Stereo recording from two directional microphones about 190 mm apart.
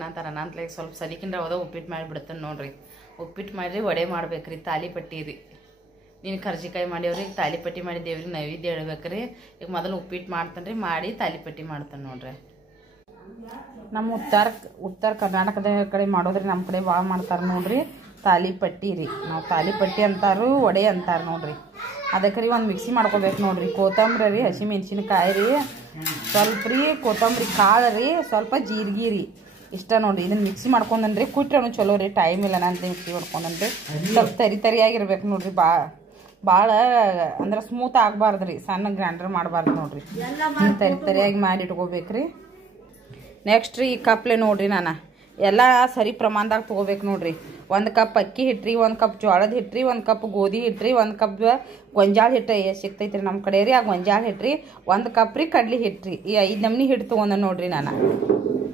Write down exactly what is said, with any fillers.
ಅಂತಾರ ನಂತಲೇ ಸ್ವಲ್ಪ ಸಲಿಕಿಂದ ಹೋದ ಉಪ್ಪಿಟ್ಟು ಮಾಡಿಬಿಡ್ತಾನೆ ನೋಡ್ರಿ. ಉಪ್ಪಿಟ್ಟು ಮಾಡಿರಿ ವಡೆ ಮಾಡ್ಬೇಕ್ರಿ, ತಾಲಿಪಟ್ಟಿ ರೀ. ನೀನು ಕರ್ಜಿಕಾಯಿ ಮಾಡ್ಯವ್ರಿ, ತಾಲಿಪಟ್ಟಿ ಮಾಡಿದ್ದೇವ್ರಿ, ನೈವೇದ್ಯ ಹೇಳ್ಬೇಕ್ರಿ. ಈಗ ಮೊದಲು ಉಪ್ಪಿಟ್ಟು ಮಾಡ್ತಾನೆ ರೀ, ಮಾಡಿ ತಾಲಿಪಟ್ಟಿ ಮಾಡ್ತಾನೆ ನೋಡ್ರಿ. ನಮ್ಮ ಉತ್ತರ ಉತ್ತರ ಕರ್ನಾಟಕದ ಕಡೆ ಮಾಡೋದ್ರಿ, ನಮ್ಮ ಕಡೆ ಭಾಳ ಮಾಡ್ತಾರೆ ನೋಡ್ರಿ ತಾಲಿಪಟ್ಟಿ ರೀ. ನಾವು ತಾಲಿಪಟ್ಟಿ ಅಂತಾರು, ವಡೆ ಅಂತಾರೆ ನೋಡ್ರಿ. ಅದಕ್ಕೆ ರೀ ಒಂದು ಮಿಕ್ಸಿ ಮಾಡ್ಕೋಬೇಕು ನೋಡ್ರಿ. ಕೊತ್ತಂಬರಿ ರೀ, ಹಸಿ ಮೆಣಸಿನಕಾಯಿ ರೀ, ಸ್ವಲ್ಪ ರೀ ಕೊತ್ತಂಬರಿ ಕಾಳು ರೀ, ಸ್ವಲ್ಪ ಜೀರಿಗೆ ರೀ, ಇಷ್ಟ ನೋಡ್ರಿ. ಇದನ್ನ ಮಿಕ್ಸಿ ಮಾಡ್ಕೊಂಡನ್ರಿ, ಕುಟ್ರನು ಚಲೋ ರೀ. ಟೈಮ್ ಇಲ್ಲ ನಾನು ಮಿಕ್ಸಿ ಮಾಡ್ಕೊಂಡನ್ರಿ. ಸ್ವಲ್ಪ ತರಿ ತರಿಯಾಗಿರ್ಬೇಕು ನೋಡ್ರಿ. ಬಾ ಭಾಳ ಅಂದ್ರೆ ಸ್ಮೂತ್ ಆಗಬಾರ್ದು ರೀ, ಸಣ್ಣ ಗ್ರೈಂಡರ್ ಮಾಡಬಾರ್ದು ನೋಡ್ರಿ. ತರಿ ತರಿಯಾಗಿ ಮಾಡಿ ಇಟ್ಕೋಬೇಕ್ರಿ. ನೆಕ್ಸ್ಟ್ ರೀ ಈ ಕಪ್ಲೆ ನೋಡ್ರಿ, ನಾನು ಎಲ್ಲ ಸರಿ ಪ್ರಮಾಣದಾಗ ತೊಗೋಬೇಕು ನೋಡ್ರಿ. ಒಂದು ಕಪ್ ಅಕ್ಕಿ ಹಿಟ್ರಿ, ಒಂದು ಕಪ್ ಜೋಳದ ಹಿಟ್ರಿ, ಒಂದು ಕಪ್ ಗೋಧಿ ಹಿಟ್ರಿ, ಒಂದು ಕಪ್ ಗೊಂಜಾಳ ಹಿಟ್ಟು ಸಿಗ್ತೈತಿ ರೀ ನಮ್ಮ ಕಡೆ ರೀ. ಆ ಗೊಂಜಾಳ ಹಿಟ್ರಿ, ಒಂದು ಕಪ್ ರೀ ಕಡ್ಲಿ ಹಿಟ್ರಿ. ಈ ಐದು ನಮ್ನಿ ಹಿಟ್ಟು ತೊಗೊಂಡ ನೋಡ್ರಿ ನಾನು.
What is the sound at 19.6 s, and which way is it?
Speech, 15° right (ahead or behind).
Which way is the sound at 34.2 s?
10° right (ahead or behind).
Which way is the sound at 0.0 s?
Centre (ahead or behind).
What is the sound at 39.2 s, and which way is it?
A woman's voice, 10° right (ahead or behind).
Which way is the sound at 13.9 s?
20° right (ahead or behind).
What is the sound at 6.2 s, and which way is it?
A woman's voice, 5° left (ahead or behind).